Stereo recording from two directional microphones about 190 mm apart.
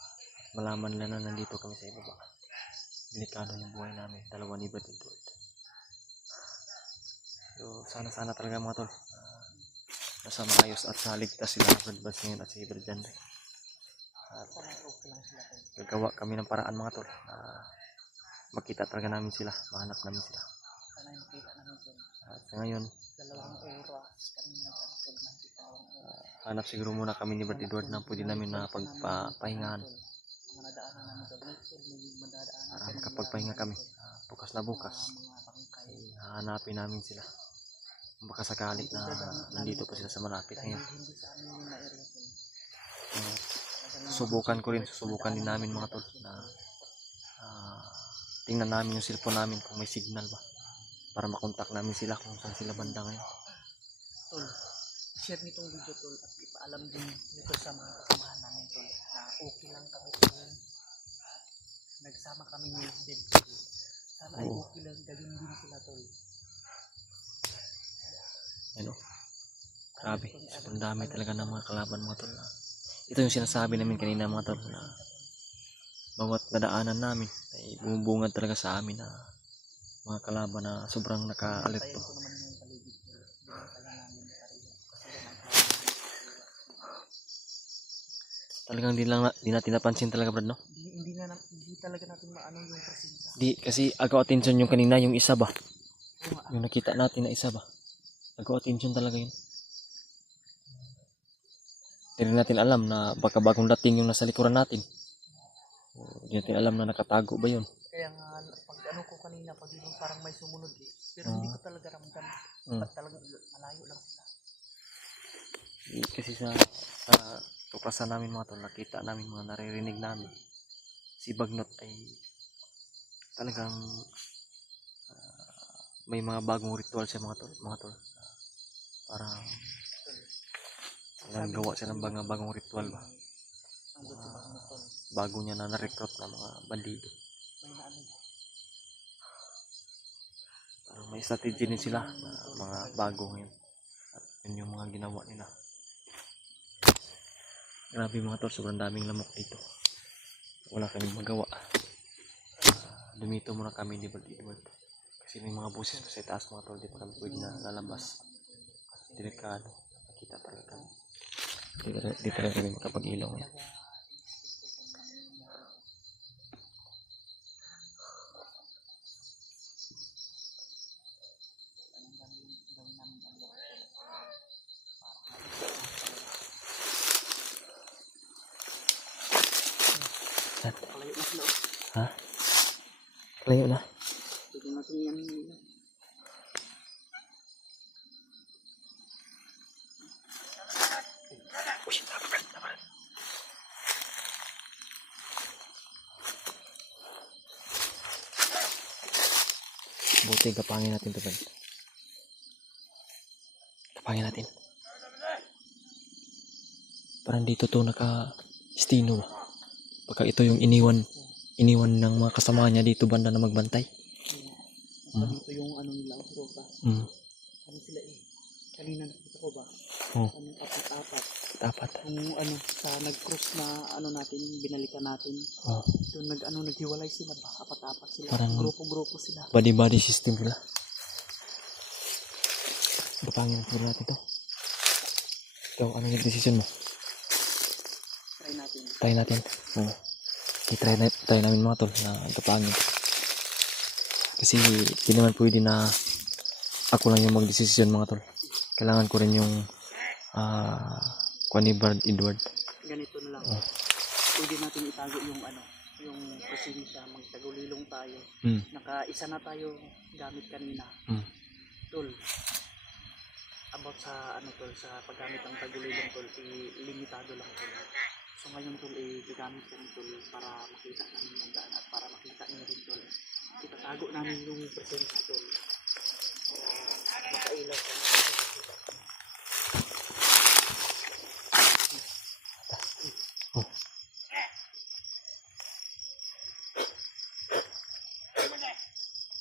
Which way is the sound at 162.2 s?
Centre (ahead or behind).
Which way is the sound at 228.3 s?
35° left (ahead or behind).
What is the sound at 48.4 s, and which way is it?
Cricket, centre (ahead or behind).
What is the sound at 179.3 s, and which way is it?
Crumpling, 5° left (ahead or behind).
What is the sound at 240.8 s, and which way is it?
Speech, 15° left (ahead or behind).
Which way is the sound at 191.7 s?
Centre (ahead or behind).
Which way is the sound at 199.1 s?
20° left (ahead or behind).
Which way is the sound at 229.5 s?
35° left (ahead or behind).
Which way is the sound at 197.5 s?
15° left (ahead or behind).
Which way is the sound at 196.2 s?
20° left (ahead or behind).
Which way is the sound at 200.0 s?
50° left (ahead or behind).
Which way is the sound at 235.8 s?
55° left (ahead or behind).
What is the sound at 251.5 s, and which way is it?
Speech, 10° left (ahead or behind).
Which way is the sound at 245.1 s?
15° left (ahead or behind).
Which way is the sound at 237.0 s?
20° left (ahead or behind).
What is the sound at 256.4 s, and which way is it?
Speech, 70° right (ahead or behind).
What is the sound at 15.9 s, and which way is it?
Speech, 5° right (ahead or behind).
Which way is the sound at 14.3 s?
5° right (ahead or behind).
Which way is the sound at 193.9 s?
10° left (ahead or behind).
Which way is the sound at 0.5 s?
Centre (ahead or behind).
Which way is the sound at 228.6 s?
15° left (ahead or behind).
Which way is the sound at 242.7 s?
Centre (ahead or behind).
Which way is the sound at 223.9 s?
25° left (ahead or behind).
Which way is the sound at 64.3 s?
5° right (ahead or behind).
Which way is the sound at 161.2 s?
Centre (ahead or behind).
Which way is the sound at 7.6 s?
Centre (ahead or behind).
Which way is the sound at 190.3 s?
20° left (ahead or behind).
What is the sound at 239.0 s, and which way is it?
Speech, 35° left (ahead or behind).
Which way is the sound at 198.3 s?
Centre (ahead or behind).